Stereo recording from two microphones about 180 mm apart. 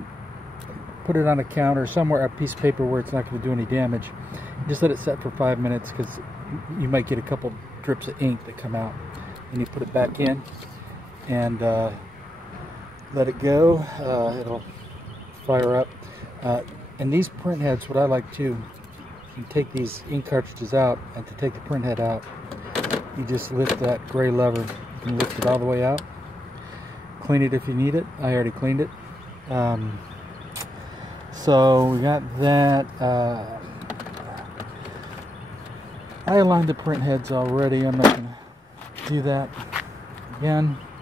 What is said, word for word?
put it on a counter somewhere, a piece of paper where it's not going to do any damage. Just let it set for five minutes because you might get a couple drips of ink that come out. And you put it back in and uh, let it go. Uh, it'll fire up. Uh, and these print heads, what I like too, you take these ink cartridges out, and to take the print head out, you just lift that gray lever. You can lift it all the way out. Clean it if you need it. I already cleaned it. Um, so we got that. Uh, I aligned the print heads already. I'm not going to do that again.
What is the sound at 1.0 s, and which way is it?
Speech, 10° right (ahead or behind).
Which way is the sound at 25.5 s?
15° right (ahead or behind).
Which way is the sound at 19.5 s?
15° right (ahead or behind).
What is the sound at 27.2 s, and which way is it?
Speech, 15° right (ahead or behind).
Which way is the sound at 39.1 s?
20° right (ahead or behind).